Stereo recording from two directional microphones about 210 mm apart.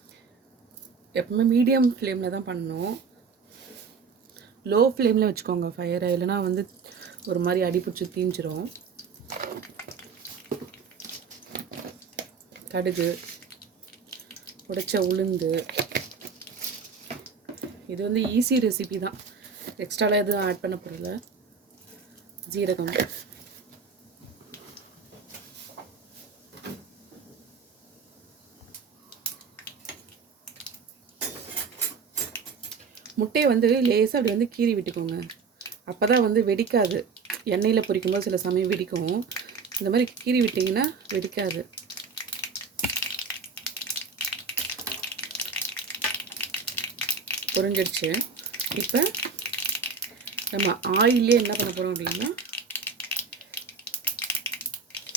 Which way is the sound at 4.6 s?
50° right (ahead or behind).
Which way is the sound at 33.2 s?
50° right (ahead or behind).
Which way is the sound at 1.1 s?
50° right (ahead or behind).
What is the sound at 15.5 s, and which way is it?
Speech, 55° right (ahead or behind).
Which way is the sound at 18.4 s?
50° right (ahead or behind).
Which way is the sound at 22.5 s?
55° right (ahead or behind).